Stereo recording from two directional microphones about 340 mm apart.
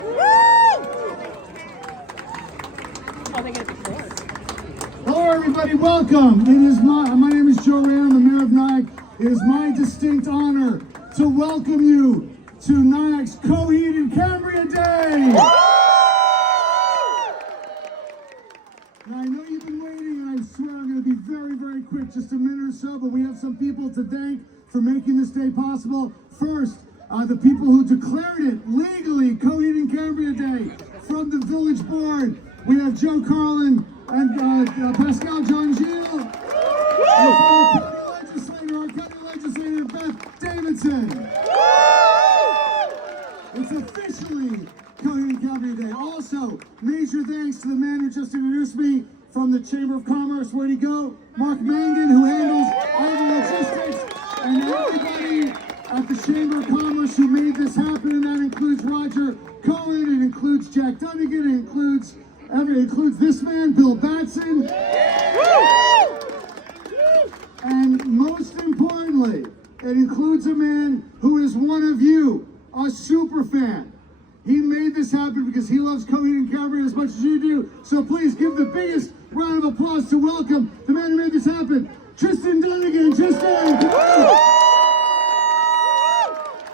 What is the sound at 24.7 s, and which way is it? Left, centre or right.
A man's voice, right.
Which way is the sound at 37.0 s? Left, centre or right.
Centre.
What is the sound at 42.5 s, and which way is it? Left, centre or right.
Crowd, centre.